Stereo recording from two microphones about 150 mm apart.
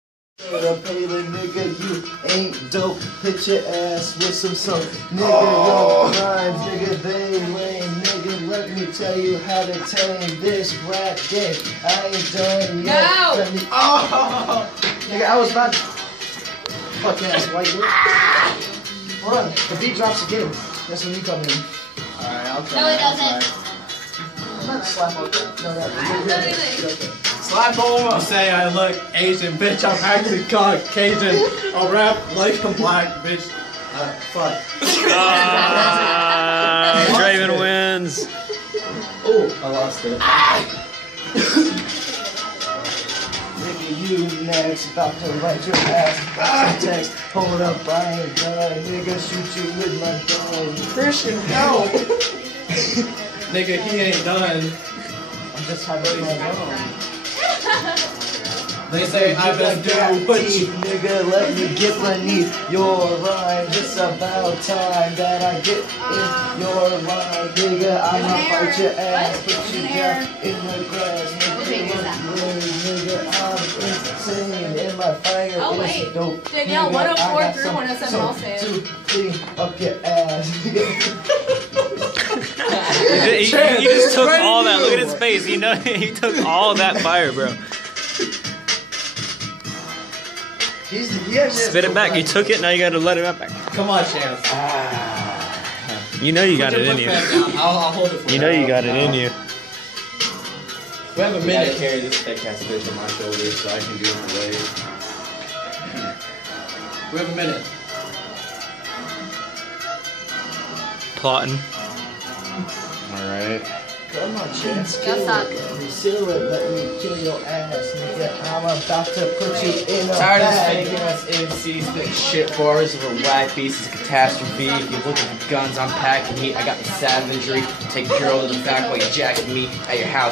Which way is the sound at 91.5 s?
5° left (ahead or behind).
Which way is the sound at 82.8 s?
Centre (ahead or behind).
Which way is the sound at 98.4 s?
5° left (ahead or behind).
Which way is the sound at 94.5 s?
10° left (ahead or behind).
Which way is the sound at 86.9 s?
Centre (ahead or behind).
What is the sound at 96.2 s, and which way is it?
Speech, 20° left (ahead or behind).